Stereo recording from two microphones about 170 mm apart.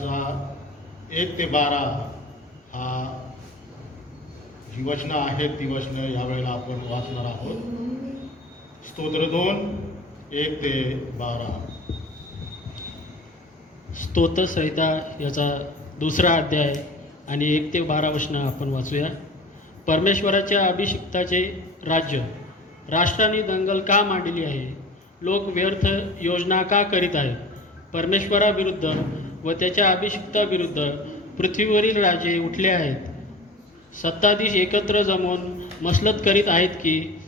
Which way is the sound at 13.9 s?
50° left (ahead or behind).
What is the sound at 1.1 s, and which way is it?
A man's voice, 50° left (ahead or behind).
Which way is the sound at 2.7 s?
50° left (ahead or behind).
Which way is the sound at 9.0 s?
50° left (ahead or behind).